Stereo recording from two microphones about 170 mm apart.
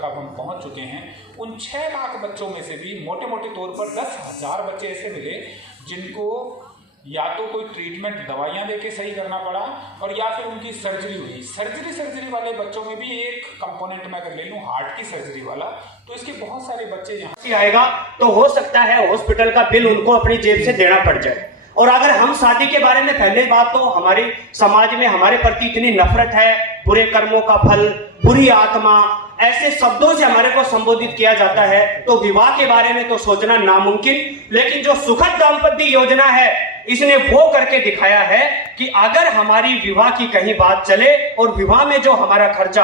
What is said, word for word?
अब हम पहुंच चुके हैं। उन छः लाख बच्चों में से भी मोटे मोटे तौर पर दस हज़ार बच्चे ऐसे मिले जिनको या तो कोई ट्रीटमेंट दवाइयाँ देके सही करना पड़ा और या फिर उनकी सर्जरी हुई। सर्जरी सर्जरी वाले बच्चों में भी एक कंपोनेंट मैं अगर ले लूँ हार्ट की सर्जरी वाला, तो इसके बहुत सारे बच्चे यहाँ से आएगा तो हो सकता है हॉस्पिटल का बिल उनको अपनी जेब से देना पड़ जाए। और अगर हम शादी के बारे में पहले बात, तो हमारे समाज में हमारे प्रति इतनी नफरत है, बुरे कर्मों का फल, बुरी आत्मा, ऐसे शब्दों से हमारे को संबोधित किया जाता है। तो विवाह के बारे में तो सोचना नामुमकिन, लेकिन जो सुखद दाम्पत्य योजना है इसने वो करके दिखाया है कि अगर हमारी विवाह की कहीं बात चले और विवाह में जो हमारा खर्चा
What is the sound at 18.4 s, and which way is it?
A man's voice, 50° right (ahead or behind).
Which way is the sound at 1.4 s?
30° right (ahead or behind).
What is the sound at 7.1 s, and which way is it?
A man's voice, 40° right (ahead or behind).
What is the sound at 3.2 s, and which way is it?
A man's voice, 35° right (ahead or behind).